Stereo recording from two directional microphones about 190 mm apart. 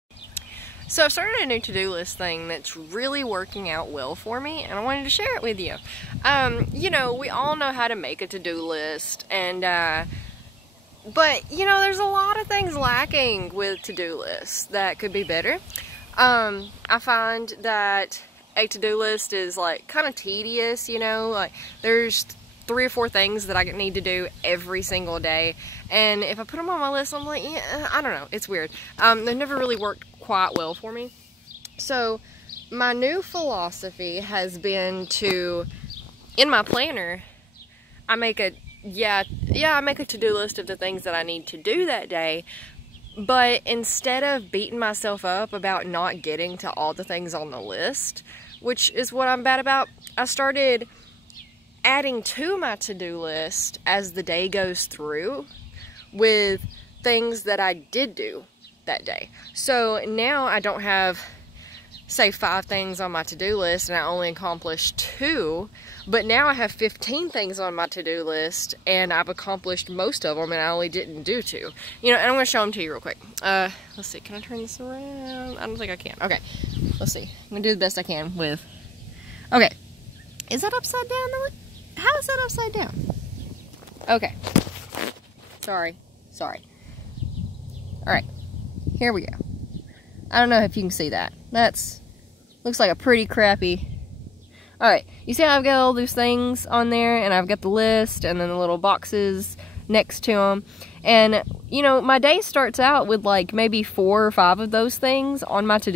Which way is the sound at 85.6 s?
15° right (ahead or behind).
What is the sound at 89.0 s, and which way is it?
Speech, 10° left (ahead or behind).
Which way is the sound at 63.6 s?
15° left (ahead or behind).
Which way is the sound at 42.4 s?
10° left (ahead or behind).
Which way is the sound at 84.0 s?
5° right (ahead or behind).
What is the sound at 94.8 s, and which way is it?
Speech, centre (ahead or behind).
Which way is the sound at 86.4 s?
10° left (ahead or behind).